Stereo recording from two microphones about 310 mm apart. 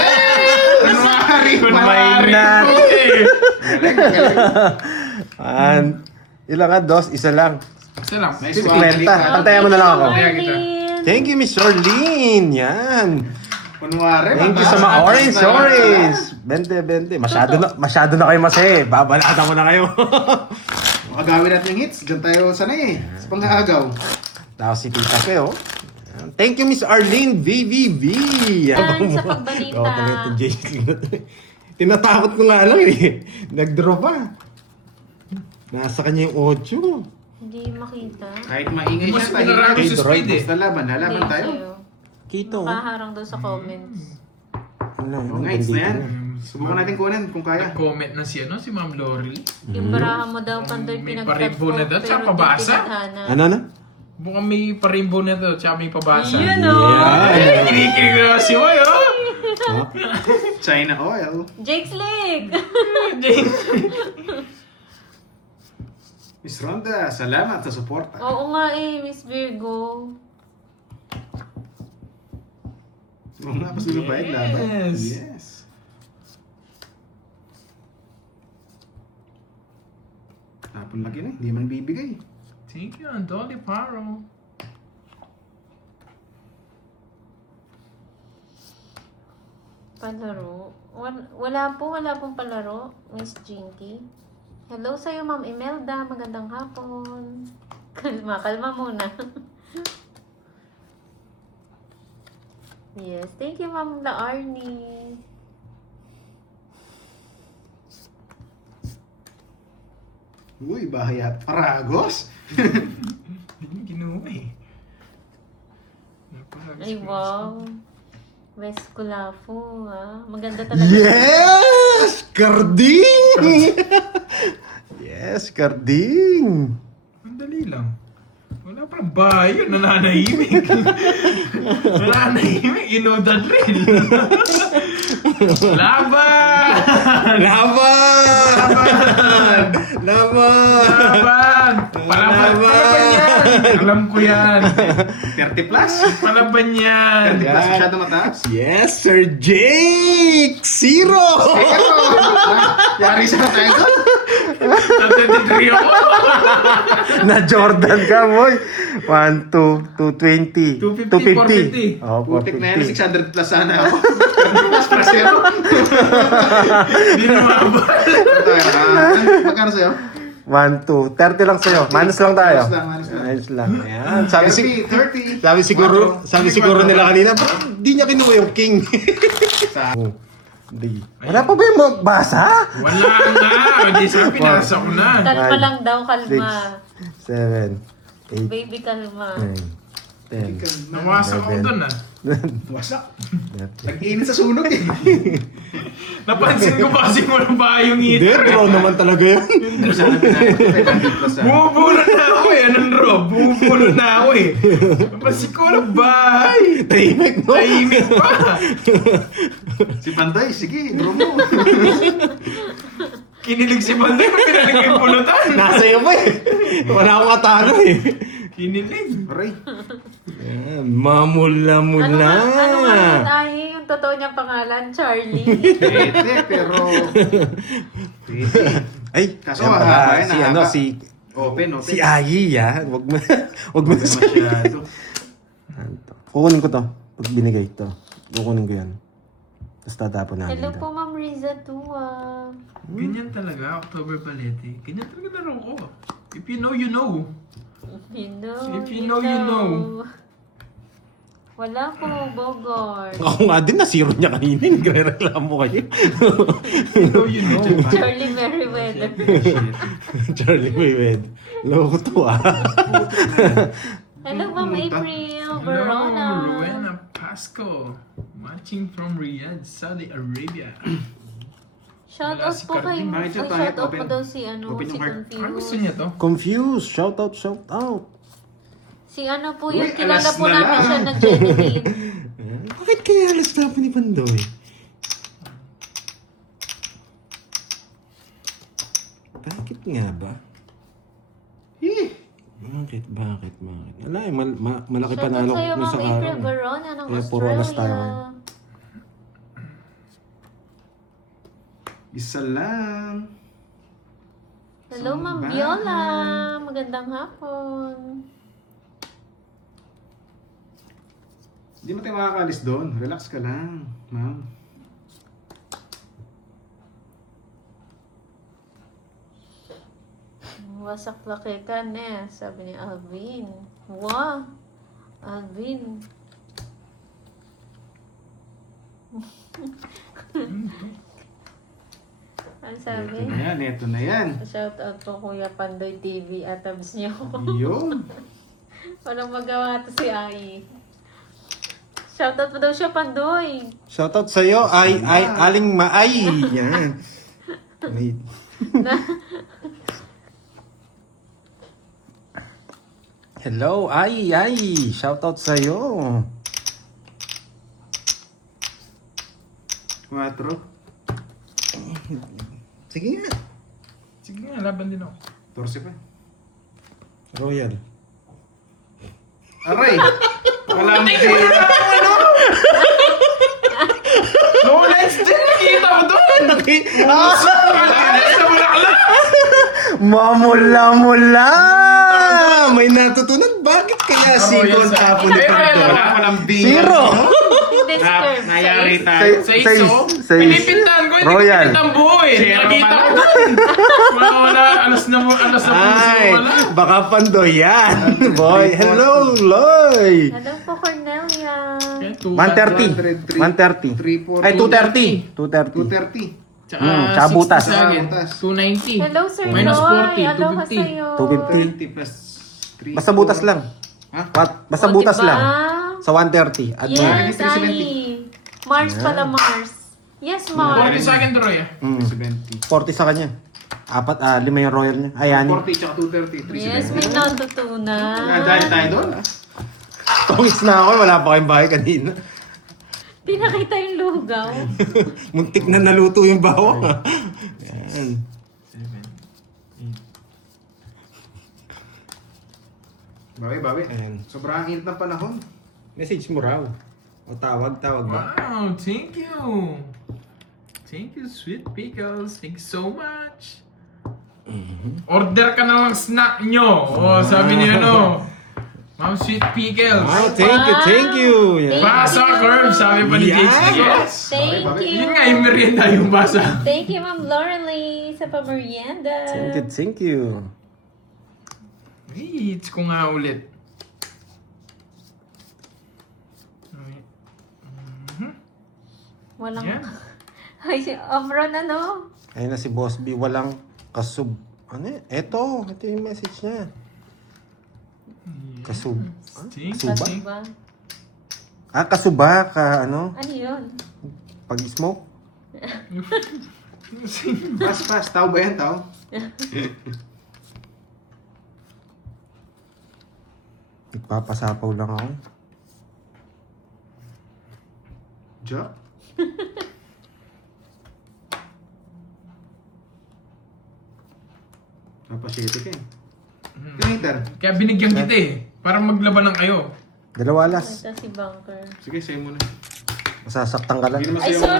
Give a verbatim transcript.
Kumain na. And, ilan nga, dos? Isa lang. Isa lang. Nice. Kwenta. Pantayan mo na lang ako. Thank you, Miss Orlene. Yan. Kunwari. Thank you sa mga orange, orange. Bente, bente. Masyado na, masyado na kayo masaya. Babalatan ko na kayo. Agawin natin yung hits. Diyan tayo sanay eh. Sa pang-aagaw. Tapos si Tita Ke, oh. Thank you, Miss Arlene V V V. Yan, sa pagbalita. Tinatakot ko nga lang eh. Nag-draw pa. Nasa kanya yung ocho. Hindi makita. Kahit maingay siya, pinarado sa speed eh. Basta laban, lalaban tayo. Kito. Makaharang daw sa comments. Ano, nga, it's na yan. Subukan natin kunan kung kaya. Nag-comment na si ano, si Ma'am Lori. Yung baraha mo daw, Pandoy, pinag-tag po, pero di pinadhana. Ano na? Bukang may pa-rainbow na ito, tsaka may pabasa. Yan o! Yan! Kinikinig na si Moy, oh! China oil. Jake Slick! Jake Miss Ronda, salamat sa suporta. Oo nga eh, Miss Virgo. Oo nga, pasulong ba yung laban? Yes. Tapon lagi na, hindi man bibigay. Thank you, Dolly Paro. Palaro? Wala po, wala pong palaro, Miss Jinky. Hello sa'yo, Ma'am Imelda. Magandang hapon. Kalma, kalma muna. Yes, thank you, Ma'am La Arnie. Uy, bahaya at paragos. Hindi mo kinuha eh. Ay, wow. West Kulafo, ha? Maganda talaga. Yes! Carding! Yes, Carding! Ang dali lang. Wala parang bayo, nananahimik. Nananahimik, inodad rin. Laban! Laban! Laban! Laban! Laban! Palaban! Palaban yan! Alam ko yan. thirty plus? Palaban yan. thirty plus masyado mataas? Yes, Sir Jake! Zero! Zero! Yari sa tayo ko? twenty-three ako. Na Jordan ka, boy. one, two, two twenty. two fifty, four fifty. Oh, putik na yan, six hundred plus sana ako. Plus plus zero. Hindi na mabal. Magkano sa'yo? one, two. thirty lang sa'yo. Minus lang tayo. Minus lang, minus lang. Minus lang. Ayan. Sabi, thirty, thirty. Sabi siguro, sabi siguro nila kanina, hindi niya kinuha yung king. Oh. Di. Wala pa ba yung magbasa? Wala na. Hindi sabi, pinasa ko na. Kalma lang daw, kalma. six, seven, eight, baby, kalma. nine, ten. Nawasak ako doon ah. Wasak. Nag-iinit sa sunog eh. Napansin ko pa kasi walang ba yung heater. Hindi, draw naman talaga yun. Bumubulot na ako eh. Anong draw? Bumubulot na ako eh. Napansin ko walang bahay. Tahimik mo. Tahimik pa. Si Panday, sige, draw mo. Kinilig si Panday, pa pinalig yung pulutan. Nasa iyo ba eh. Wala akong atano eh. Kinilig. Aray. Yeah, mamula-mula. Ano nga, ano nga tayo? Yung totoo niyang pangalan, Charlie. Pwede, pero... Pwede. Ay, kaso ah, si ano, si... Open, open. Si Ayi, ha? Wag mo, wag mo masyado. Kukunin ko to. Pag binigay ito. Kukunin ko yan. Tapos tatapon natin. Hello po, Ma'am Riza Tua. Ganyan talaga, October Balete. Ganyan talaga laro ko. If you know, you know. If you know, If you, you know, know, you know. Wala po, Bogor. Ako nga din, na-zero niya kanina. Nagre-reklamo kayo. You know, you know. Charlie Merriweather. Charlie Merriweather. Loko to ah. Hello, Ma'am April. Verona. Hello, Rowena Pasco. Watching from Riyadh, Saudi Arabia. Shoutout si po kayo. Ay, shoutout po daw si ano, si Confused. Gusto niya to? Confused. Shoutout, shoutout. Si ano po yung kilala po namin siya na Genevieve. Bakit kaya alas na po ni Pandoy? Bakit nga ba? Eh, bakit, bakit, bakit? Wala eh, mal ma malaki panalo ko sa araw. April Verona ng Australia. Puro alas tayo. Isa lang. Hello, Ma'am Viola. Magandang hapon. Hindi mo tayo makakalis doon. Relax ka lang, ma'am. Wasak laki ka, ne? Sabi ni Alvin. Wow! Alvin. Ano sabi? Ito na yan, ito na yan. Shout out po Kuya Pandoy T V at tabs niyo. Yun. Walang magawa ito si Ai. Shout out po daw siya, Pandoy. Shout out sa'yo, ay, ay, aling maay. Yan. May... Hello, ay, ay. Shout out sa'yo. Quatro. Sige nga. Sige nga, laban din ako. Torse pa. Royal. Aray! Walang tira. Ano? No lens din. Nakita mo doon. Nakita mo doon. Mamula-mula. May natutunan. Bakit kaya second tapo ni Pandoy? Wala ko ng bingo. Zero. Nayari tayo. Sa iso, pinipintahan ko, hindi ko pinipintahan buhay. Nakita ko doon. Wala, alas na mo, alas na po. Ay, baka Pandoy yan. Boy, hello, Loy. Hello po, Cornelia. one thirty. one thirty. Ay, two thirty. two thirty. two thirty. Tsaka butas. two ninety. Hello, Sir Loy. Minus forty. two fifty. two fifty plus three. Basta butas lang. Basta butas lang. Sa one thirty. Yes, Ani. Mars pala, Mars. Yes, Mars. forty sa akin to, Roy. forty sa kanya. Apat, ah, lima yung royal niya. Ay, Ani. forty tsaka two thirty. Yes, may natutunan. Dahil tayo doon. Tongis na ako. Wala pa kayong bahay kanina. Pinakita yung lugaw. Muntik na naluto yung bawang. Yan. Bawi, bawi. Sobrang init ng panahon. Message mo raw. O tawag, tawag ba? Wow, thank you. Thank you, Sweet Pickles. Thank you so much. Mm-hmm. Order ka na ng snack nyo. O, sabi niyo ano. Ma'am Sweet Pickles. Wow, thank you, thank you. Yeah. Basa curve, sabi pa ni James. Yes. Thank you. Yun nga yung merienda yung basa. Thank you, Ma'am Lorelie, sa pamerienda. Thank you, thank you. Hey, it's ko nga ulit. Walang... Yeah. Ay, Omron ano? Ayun na si Boss B, walang kasub... Ano eh? Eto, ito yung message niya. Kasub... Ah? Kasuba? Ah, kasuba ka ano? Ano yun? Pag-smoke? Pas, pas. Tao ba yan, tao? Nagpapasapaw lang ako. Jack? Napasete ka eh. Hmm. Kaya binigyan kita eh. Para maglabanan kayo. Dalawa alas. Ito si Bunker. Sige, sa'yo muna. Masasaktan ka lang. Ay, sorry.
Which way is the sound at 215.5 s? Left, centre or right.
Centre.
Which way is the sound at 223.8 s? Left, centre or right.
Centre.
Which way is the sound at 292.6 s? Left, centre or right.
Right.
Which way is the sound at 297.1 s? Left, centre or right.
Centre.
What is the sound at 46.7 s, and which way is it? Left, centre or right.
Speech, left.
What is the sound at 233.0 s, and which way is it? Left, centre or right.
Speech, centre.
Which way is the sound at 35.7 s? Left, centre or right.
Right.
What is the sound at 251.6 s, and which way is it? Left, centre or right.
Speech, centre.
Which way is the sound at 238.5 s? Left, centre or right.
Centre.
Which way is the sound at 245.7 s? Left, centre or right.
Left.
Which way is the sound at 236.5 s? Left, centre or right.
Centre.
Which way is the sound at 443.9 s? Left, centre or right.
Right.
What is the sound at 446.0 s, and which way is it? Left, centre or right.
A man's voice, right.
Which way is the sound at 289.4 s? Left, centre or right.
Right.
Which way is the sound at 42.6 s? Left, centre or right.
Centre.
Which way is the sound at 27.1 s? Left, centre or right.
Right.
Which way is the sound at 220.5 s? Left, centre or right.
Right.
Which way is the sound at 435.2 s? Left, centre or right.
Right.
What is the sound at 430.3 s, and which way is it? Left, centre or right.
A man's voice, centre.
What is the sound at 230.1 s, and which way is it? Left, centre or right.
Speech, centre.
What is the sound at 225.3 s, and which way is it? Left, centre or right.
A man's voice, centre.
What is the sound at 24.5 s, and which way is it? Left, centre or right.
Speech, right.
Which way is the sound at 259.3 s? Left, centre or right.
Centre.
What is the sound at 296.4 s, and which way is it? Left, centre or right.
Speech, centre.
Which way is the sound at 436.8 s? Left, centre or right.
Right.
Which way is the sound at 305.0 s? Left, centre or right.
Centre.